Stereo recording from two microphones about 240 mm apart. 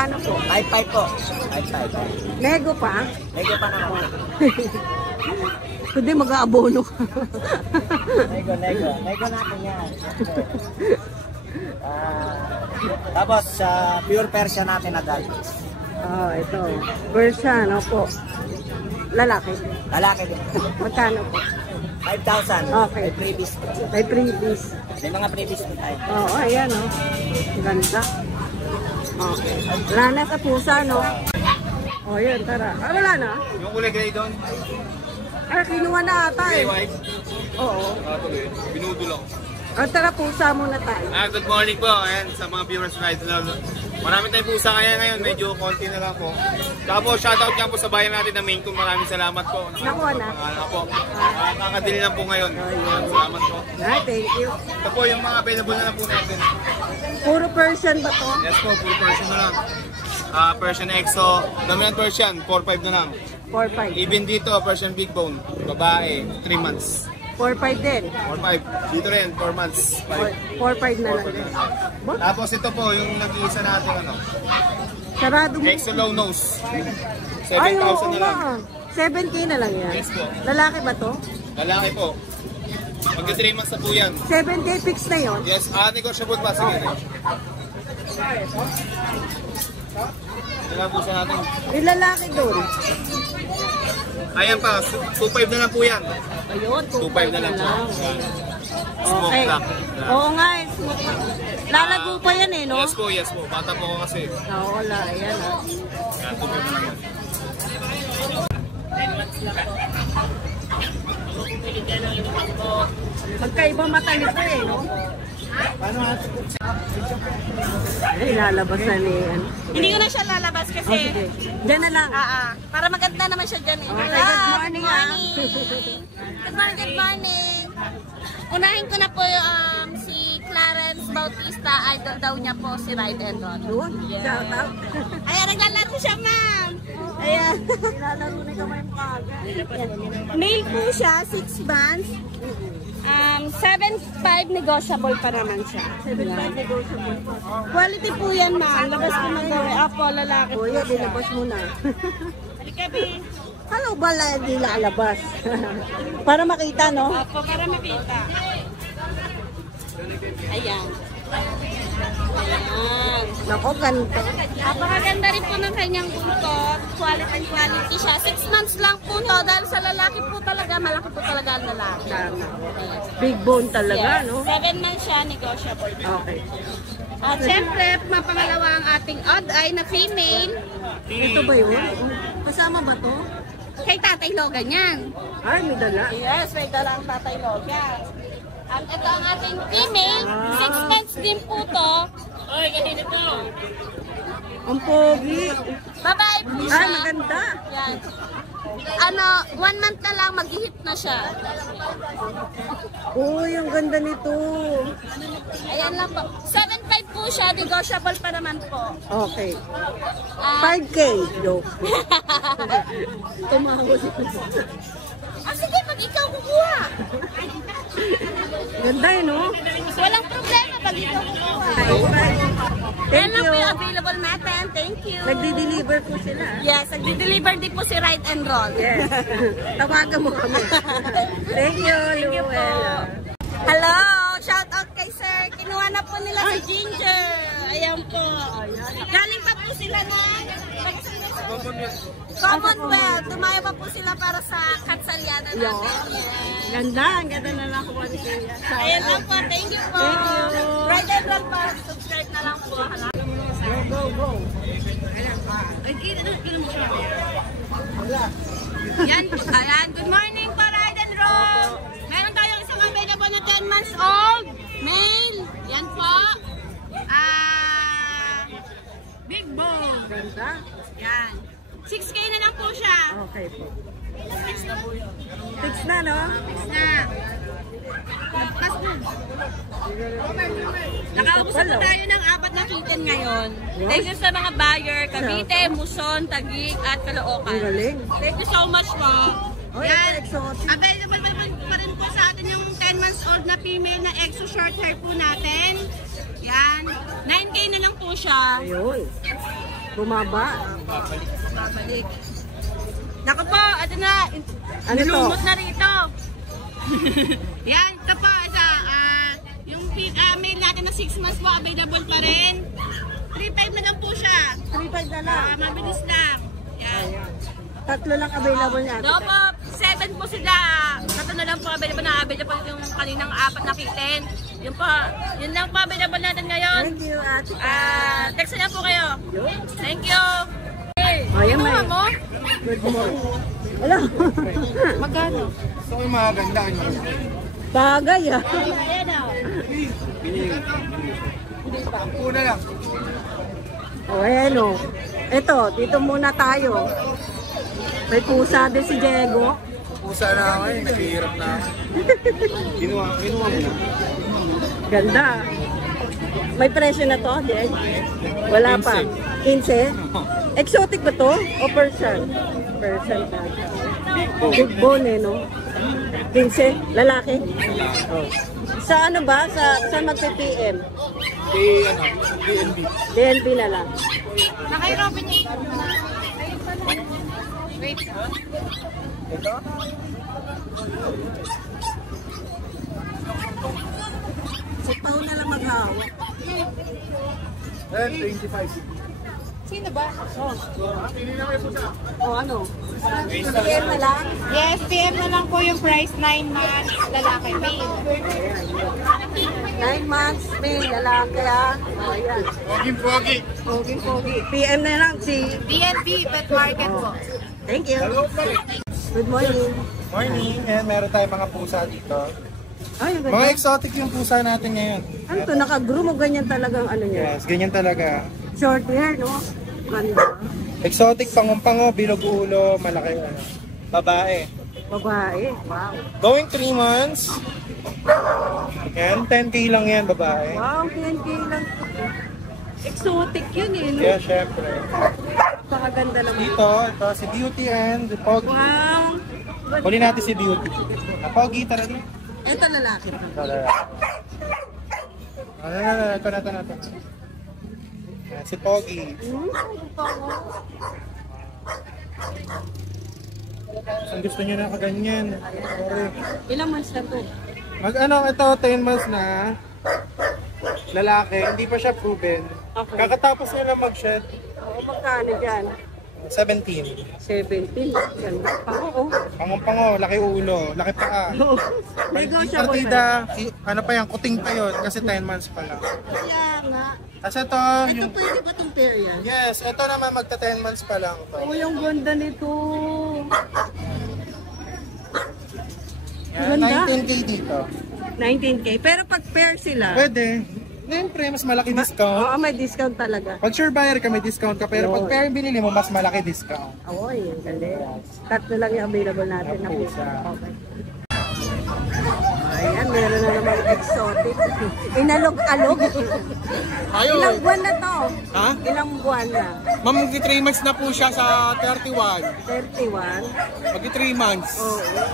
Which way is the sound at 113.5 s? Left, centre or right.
Centre.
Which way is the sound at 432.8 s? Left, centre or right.
Centre.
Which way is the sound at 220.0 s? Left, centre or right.
Left.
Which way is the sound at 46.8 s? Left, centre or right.
Centre.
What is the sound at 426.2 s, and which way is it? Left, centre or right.
Speech, left.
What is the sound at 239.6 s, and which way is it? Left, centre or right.
Speech, left.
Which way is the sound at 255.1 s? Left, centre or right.
Right.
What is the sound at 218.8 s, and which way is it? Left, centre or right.
Speech, centre.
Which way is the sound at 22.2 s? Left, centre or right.
Centre.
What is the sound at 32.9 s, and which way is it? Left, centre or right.
A woman's voice, centre.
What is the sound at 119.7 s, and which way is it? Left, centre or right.
Speech, left.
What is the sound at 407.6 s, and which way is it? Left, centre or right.
Speech, centre.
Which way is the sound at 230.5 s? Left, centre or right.
Centre.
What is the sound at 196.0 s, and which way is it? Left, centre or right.
Speech, centre.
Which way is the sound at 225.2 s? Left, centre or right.
Centre.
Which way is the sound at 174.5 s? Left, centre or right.
Left.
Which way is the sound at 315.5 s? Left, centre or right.
Right.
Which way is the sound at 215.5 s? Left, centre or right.
Centre.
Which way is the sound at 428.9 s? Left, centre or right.
Left.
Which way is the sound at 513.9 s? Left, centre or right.
Left.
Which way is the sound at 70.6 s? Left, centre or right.
Centre.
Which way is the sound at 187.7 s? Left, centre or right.
Left.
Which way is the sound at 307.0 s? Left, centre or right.
Right.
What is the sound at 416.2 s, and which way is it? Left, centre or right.
Speech, centre.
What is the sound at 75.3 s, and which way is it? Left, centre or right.
Speech, centre.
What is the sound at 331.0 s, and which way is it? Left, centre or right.
Hubbub, left.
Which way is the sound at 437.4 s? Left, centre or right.
Centre.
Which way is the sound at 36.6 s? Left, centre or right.
Centre.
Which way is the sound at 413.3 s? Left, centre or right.
Left.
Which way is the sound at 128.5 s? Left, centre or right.
Left.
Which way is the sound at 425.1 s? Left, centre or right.
Centre.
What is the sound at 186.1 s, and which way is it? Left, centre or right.
Speech, centre.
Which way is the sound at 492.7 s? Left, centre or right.
Centre.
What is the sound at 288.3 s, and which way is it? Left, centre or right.
Speech, centre.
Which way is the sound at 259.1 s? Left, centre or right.
Right.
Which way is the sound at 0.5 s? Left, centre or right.
Centre.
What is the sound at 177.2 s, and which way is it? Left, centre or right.
Speech, left.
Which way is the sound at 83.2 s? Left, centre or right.
Left.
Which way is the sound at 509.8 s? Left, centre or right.
Left.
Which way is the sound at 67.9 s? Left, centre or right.
Centre.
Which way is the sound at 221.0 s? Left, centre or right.
Right.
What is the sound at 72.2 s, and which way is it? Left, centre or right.
Speech, centre.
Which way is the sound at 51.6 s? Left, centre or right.
Centre.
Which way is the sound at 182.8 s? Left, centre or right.
Right.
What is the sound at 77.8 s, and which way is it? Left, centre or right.
Speech, left.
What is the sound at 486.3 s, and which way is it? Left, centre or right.
Speech, centre.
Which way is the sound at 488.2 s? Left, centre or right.
Centre.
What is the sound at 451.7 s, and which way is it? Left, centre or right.
Bow-wow, left.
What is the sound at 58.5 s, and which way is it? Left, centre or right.
Speech, left.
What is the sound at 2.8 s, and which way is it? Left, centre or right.
A man's voice, centre.